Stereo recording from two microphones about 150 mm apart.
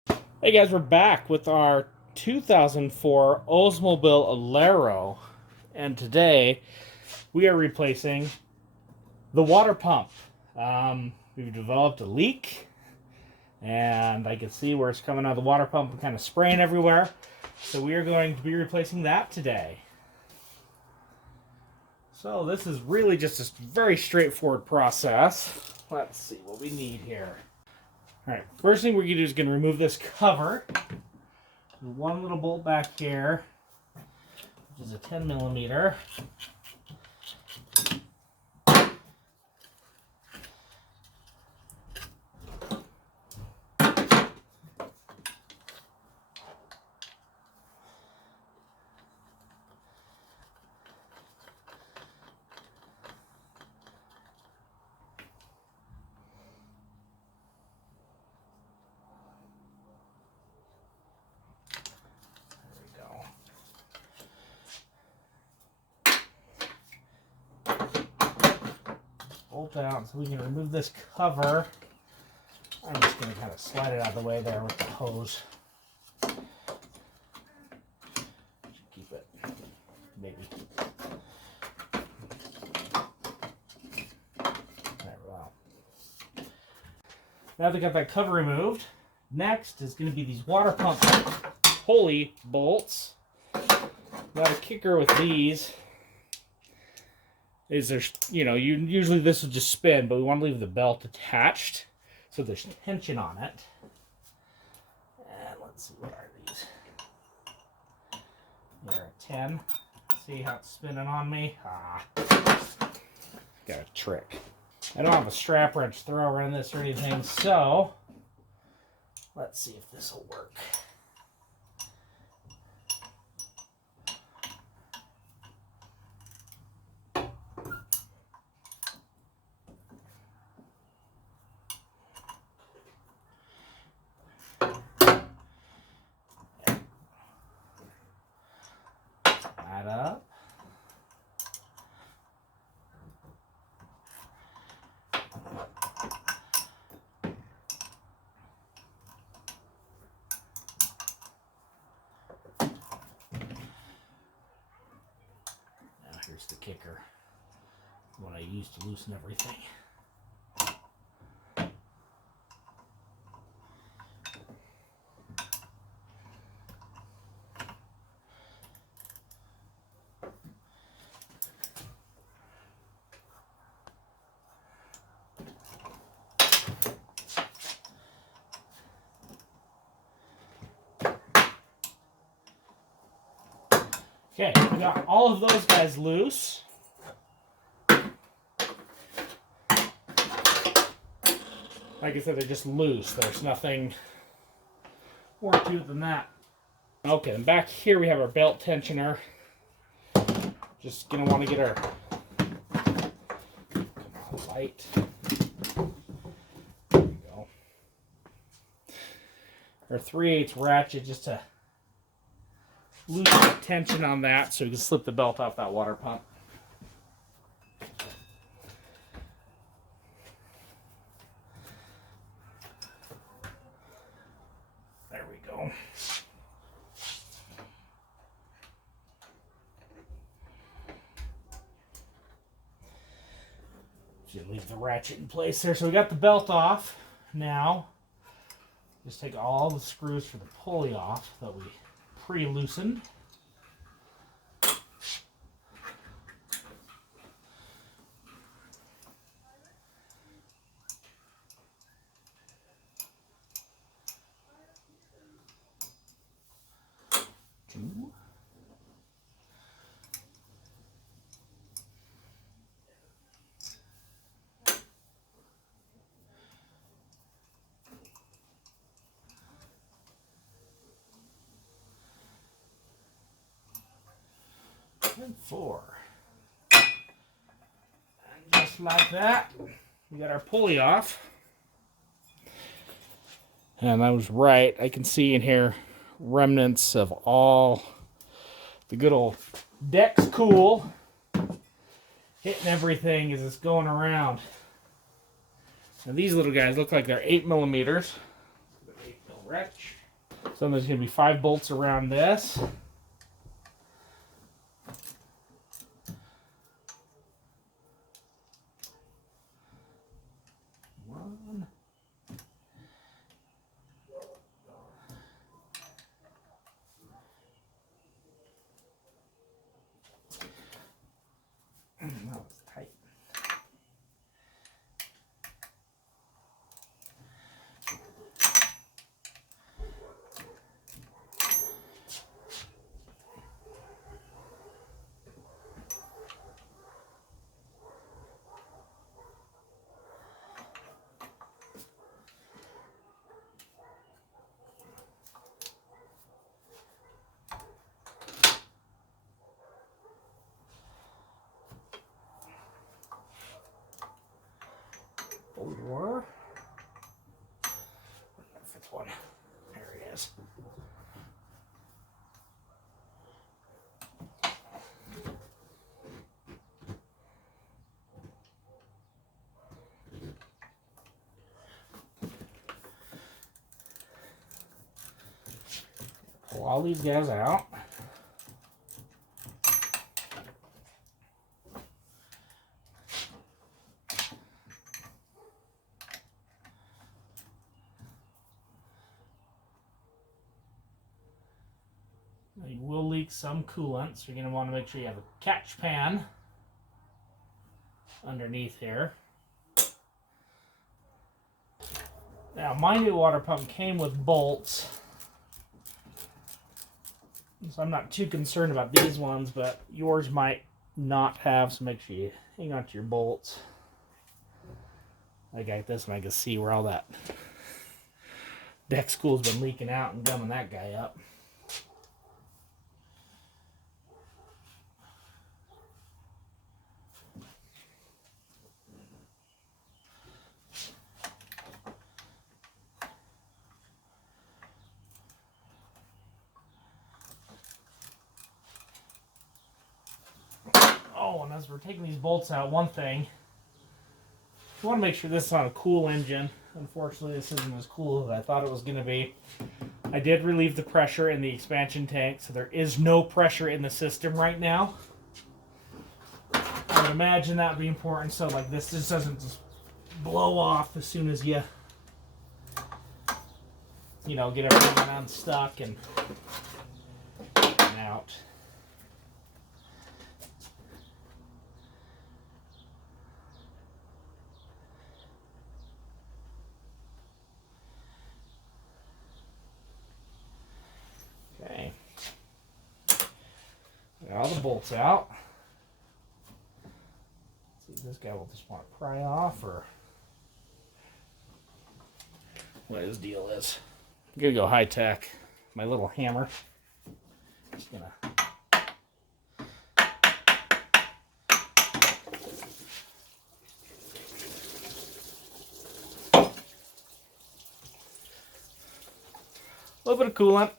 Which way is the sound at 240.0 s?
30° right (ahead or behind).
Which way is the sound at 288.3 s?
40° right (ahead or behind).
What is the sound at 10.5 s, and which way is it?
Speech, 55° right (ahead or behind).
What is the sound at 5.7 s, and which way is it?
Speech, 15° right (ahead or behind).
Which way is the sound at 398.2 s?
40° right (ahead or behind).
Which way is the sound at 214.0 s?
90° right.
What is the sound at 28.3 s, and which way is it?
Speech, 55° right (ahead or behind).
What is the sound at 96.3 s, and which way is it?
Wheeze, 60° right (ahead or behind).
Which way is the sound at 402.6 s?
30° right (ahead or behind).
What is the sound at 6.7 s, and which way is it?
Speech, 70° right (ahead or behind).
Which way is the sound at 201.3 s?
25° right (ahead or behind).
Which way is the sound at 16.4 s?
50° right (ahead or behind).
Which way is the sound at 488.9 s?
40° right (ahead or behind).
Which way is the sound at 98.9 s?
45° right (ahead or behind).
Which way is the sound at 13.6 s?
50° right (ahead or behind).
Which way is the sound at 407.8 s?
30° right (ahead or behind).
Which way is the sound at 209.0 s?
50° right (ahead or behind).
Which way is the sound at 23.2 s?
80° right.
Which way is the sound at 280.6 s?
65° right (ahead or behind).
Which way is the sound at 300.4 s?
30° right (ahead or behind).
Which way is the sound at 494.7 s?
65° right (ahead or behind).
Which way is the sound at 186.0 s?
55° right (ahead or behind).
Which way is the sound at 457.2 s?
35° right (ahead or behind).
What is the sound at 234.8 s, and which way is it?
Speech, 40° right (ahead or behind).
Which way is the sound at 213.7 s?
70° right (ahead or behind).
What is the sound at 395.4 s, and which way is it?
Speech, 30° right (ahead or behind).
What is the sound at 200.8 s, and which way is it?
Speech, 50° right (ahead or behind).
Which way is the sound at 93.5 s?
25° right (ahead or behind).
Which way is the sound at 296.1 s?
90° right.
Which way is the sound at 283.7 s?
40° right (ahead or behind).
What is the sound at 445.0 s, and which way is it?
Speech, 30° right (ahead or behind).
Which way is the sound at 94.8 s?
50° right (ahead or behind).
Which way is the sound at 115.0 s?
50° right (ahead or behind).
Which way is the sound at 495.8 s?
60° right (ahead or behind).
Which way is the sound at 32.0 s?
15° right (ahead or behind).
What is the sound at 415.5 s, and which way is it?
Speech, 50° right (ahead or behind).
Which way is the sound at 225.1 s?
25° right (ahead or behind).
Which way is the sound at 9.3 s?
30° right (ahead or behind).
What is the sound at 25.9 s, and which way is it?
Mechanisms, 5° left (ahead or behind).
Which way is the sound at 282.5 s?
60° right (ahead or behind).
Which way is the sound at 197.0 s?
60° right (ahead or behind).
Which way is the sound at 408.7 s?
40° right (ahead or behind).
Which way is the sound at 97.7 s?
90° right.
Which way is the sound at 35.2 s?
35° right (ahead or behind).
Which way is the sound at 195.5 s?
25° right (ahead or behind).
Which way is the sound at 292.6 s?
45° right (ahead or behind).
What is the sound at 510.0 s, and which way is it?
Speech, centre (ahead or behind).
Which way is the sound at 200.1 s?
30° right (ahead or behind).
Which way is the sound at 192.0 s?
55° right (ahead or behind).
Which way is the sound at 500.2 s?
5° right (ahead or behind).